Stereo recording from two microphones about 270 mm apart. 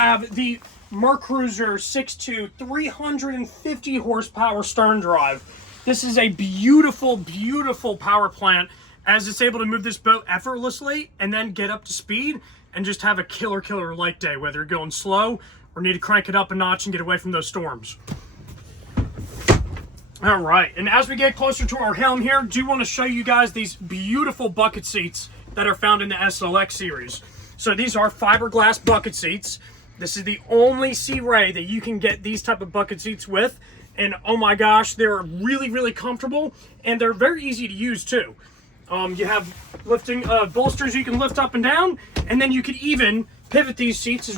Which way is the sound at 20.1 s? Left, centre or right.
Centre.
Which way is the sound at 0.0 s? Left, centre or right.
Left.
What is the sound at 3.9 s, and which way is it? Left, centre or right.
Speech, centre.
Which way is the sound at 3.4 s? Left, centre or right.
Left.